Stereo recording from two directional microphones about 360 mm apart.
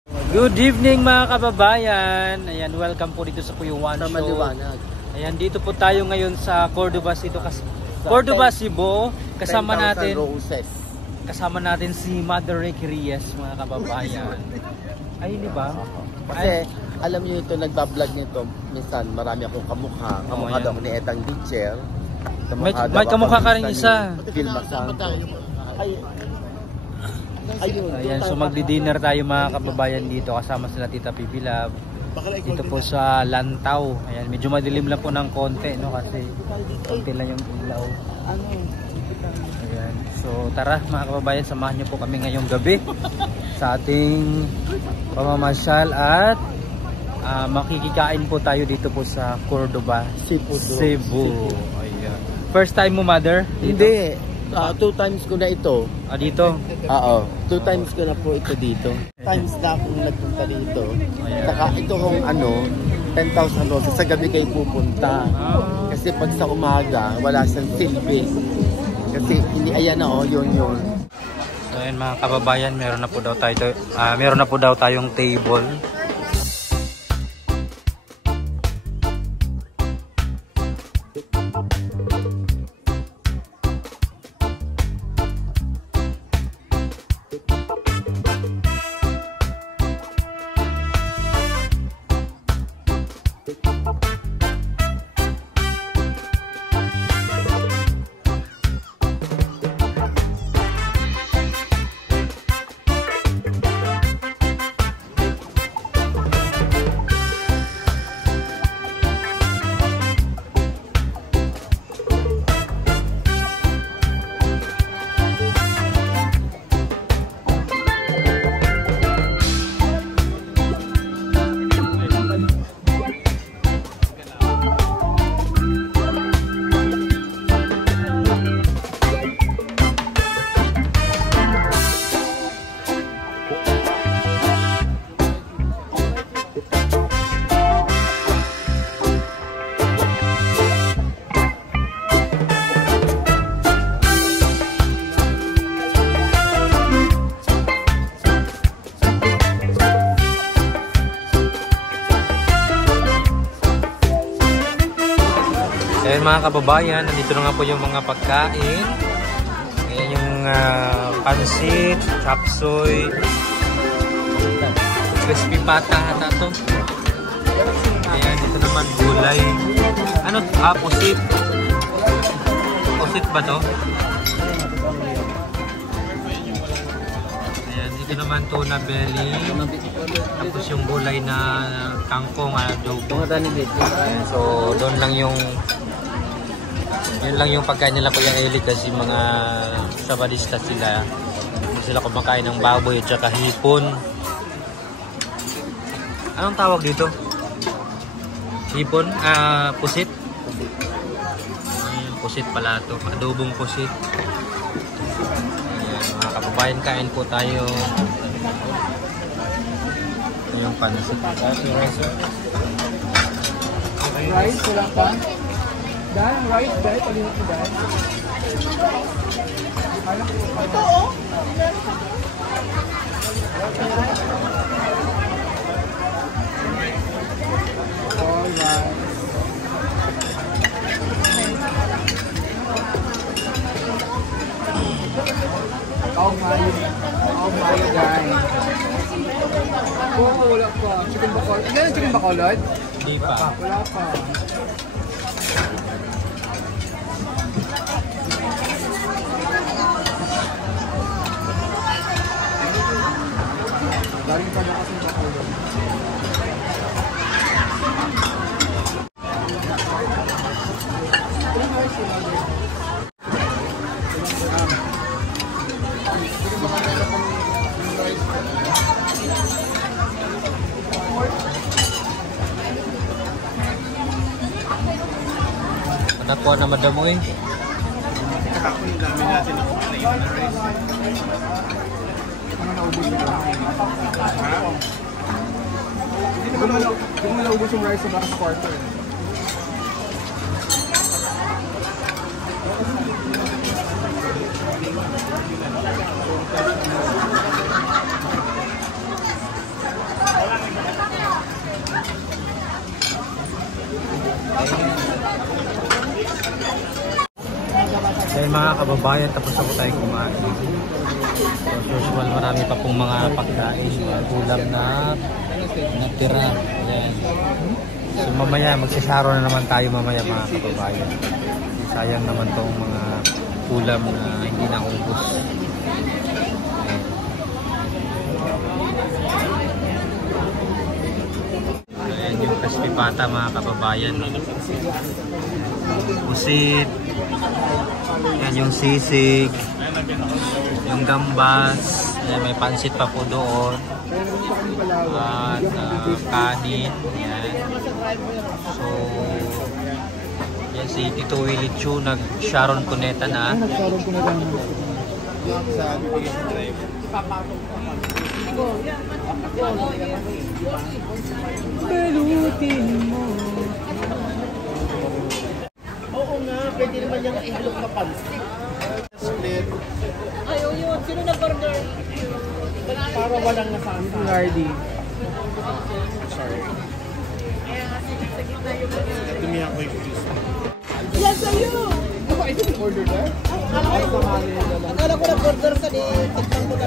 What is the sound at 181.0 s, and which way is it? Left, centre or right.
Speech, centre.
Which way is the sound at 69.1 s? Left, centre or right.
Centre.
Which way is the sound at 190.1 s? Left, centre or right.
Centre.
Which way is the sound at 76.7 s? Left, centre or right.
Centre.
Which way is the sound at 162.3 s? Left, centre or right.
Centre.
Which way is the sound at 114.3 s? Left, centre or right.
Centre.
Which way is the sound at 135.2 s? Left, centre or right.
Centre.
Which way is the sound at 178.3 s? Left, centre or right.
Centre.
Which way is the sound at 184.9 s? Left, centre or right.
Centre.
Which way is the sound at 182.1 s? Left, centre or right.
Centre.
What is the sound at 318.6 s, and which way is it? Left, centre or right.
Speech, centre.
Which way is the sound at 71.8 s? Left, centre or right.
Centre.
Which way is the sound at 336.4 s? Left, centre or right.
Right.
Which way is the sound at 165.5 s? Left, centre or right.
Centre.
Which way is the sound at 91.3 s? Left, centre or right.
Centre.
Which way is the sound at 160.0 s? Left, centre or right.
Centre.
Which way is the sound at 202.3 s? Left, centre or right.
Centre.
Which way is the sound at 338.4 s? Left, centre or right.
Centre.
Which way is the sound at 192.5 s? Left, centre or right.
Centre.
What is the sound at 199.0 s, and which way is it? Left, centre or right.
Speech, centre.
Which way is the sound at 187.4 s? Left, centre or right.
Centre.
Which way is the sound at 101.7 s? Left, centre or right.
Centre.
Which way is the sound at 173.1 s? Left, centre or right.
Centre.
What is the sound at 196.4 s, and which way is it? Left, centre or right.
Speech, centre.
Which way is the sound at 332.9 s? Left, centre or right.
Centre.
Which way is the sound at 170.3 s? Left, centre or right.
Centre.